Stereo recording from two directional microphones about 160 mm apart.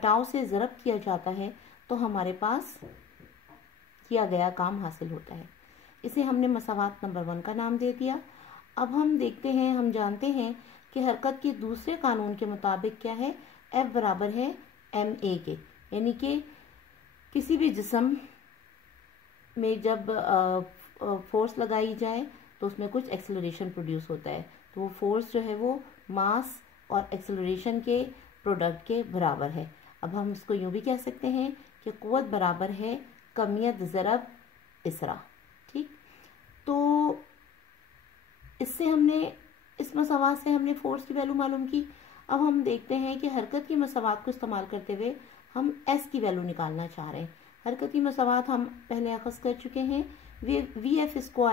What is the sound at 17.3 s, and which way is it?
A woman's voice, 45° left (ahead or behind).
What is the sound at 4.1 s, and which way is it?
A woman's voice, 40° left (ahead or behind).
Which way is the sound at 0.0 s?
40° left (ahead or behind).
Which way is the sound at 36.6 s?
45° left (ahead or behind).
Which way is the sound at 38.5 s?
45° left (ahead or behind).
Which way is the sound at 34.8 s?
45° left (ahead or behind).